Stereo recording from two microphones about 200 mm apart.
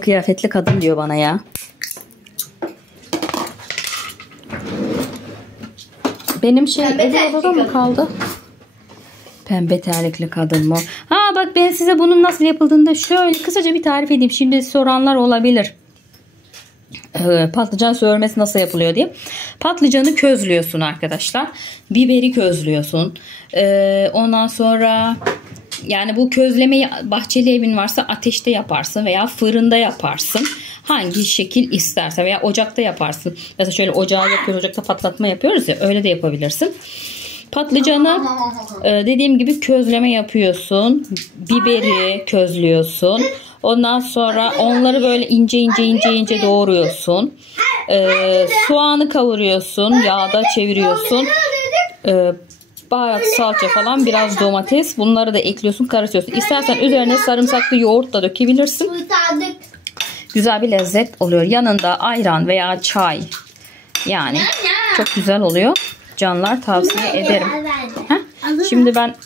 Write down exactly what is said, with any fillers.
Kıyafetli kadın diyor bana ya. Benim şey ev odada mı kaldı? Pembe terlikli kadın mı? Ha bak, ben size bunun nasıl yapıldığını da şöyle kısaca bir tarif edeyim. Şimdi soranlar olabilir. Ee, patlıcan söğürmesi nasıl yapılıyor diye. Patlıcanı közlüyorsun arkadaşlar. Biberi közlüyorsun. Ee, ondan sonra yani bu közlemeyi bahçeli evin varsa ateşte yaparsın veya fırında yaparsın. Hangi şekil istersen veya ocakta yaparsın. Mesela şöyle ocağa yapıyoruz, ocakta patlatma yapıyoruz ya, öyle de yapabilirsin. Patlıcanı dediğim gibi közleme yapıyorsun. Biberi közlüyorsun. Ondan sonra onları böyle ince ince ince ince doğruyorsun. Ee, soğanı kavuruyorsun. Yağda çeviriyorsun. Ee, baharat, salça falan, biraz domates. Bunları da ekliyorsun, karıştırıyorsun. İstersen üzerine sarımsaklı yoğurt da dökebilirsin. Güzel bir lezzet oluyor. Yanında ayran veya çay. Yani çok güzel oluyor. Canlar, tavsiye ederim. Heh. Şimdi ben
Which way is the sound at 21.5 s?
30° left (ahead or behind).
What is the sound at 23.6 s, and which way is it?
A woman's voice, 40° left (ahead or behind).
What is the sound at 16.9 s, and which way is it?
Speech, 15° left (ahead or behind).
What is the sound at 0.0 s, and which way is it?
Speech, 15° left (ahead or behind).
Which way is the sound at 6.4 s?
20° left (ahead or behind).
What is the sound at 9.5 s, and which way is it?
Speech, 15° left (ahead or behind).